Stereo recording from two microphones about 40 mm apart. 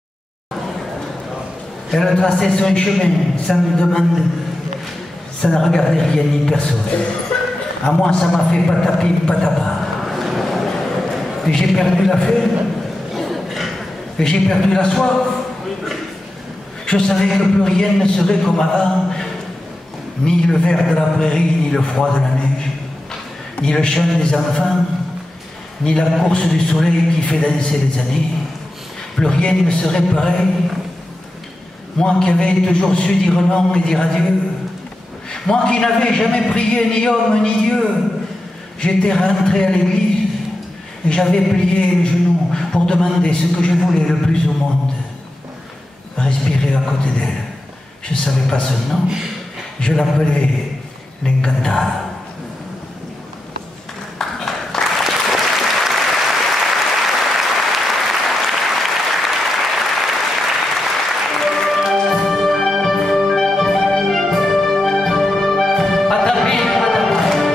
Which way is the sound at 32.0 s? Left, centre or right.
Left.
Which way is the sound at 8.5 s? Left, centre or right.
Centre.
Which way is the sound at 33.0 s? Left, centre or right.
Centre.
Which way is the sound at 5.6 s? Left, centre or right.
Centre.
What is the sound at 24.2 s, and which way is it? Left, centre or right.
Speech, left.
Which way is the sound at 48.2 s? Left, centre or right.
Centre.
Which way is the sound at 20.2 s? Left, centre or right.
Left.